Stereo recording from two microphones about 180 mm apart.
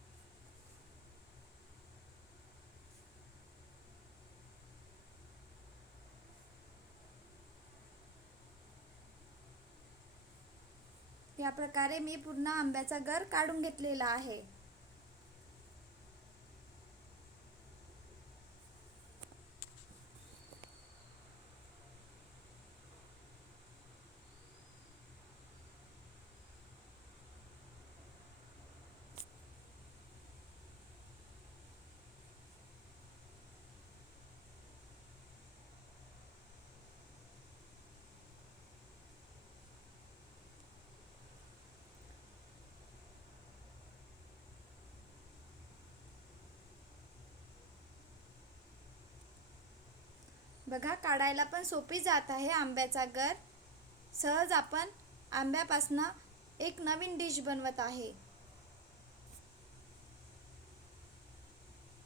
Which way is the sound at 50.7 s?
15° right (ahead or behind).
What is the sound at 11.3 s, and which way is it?
A woman's voice, 20° right (ahead or behind).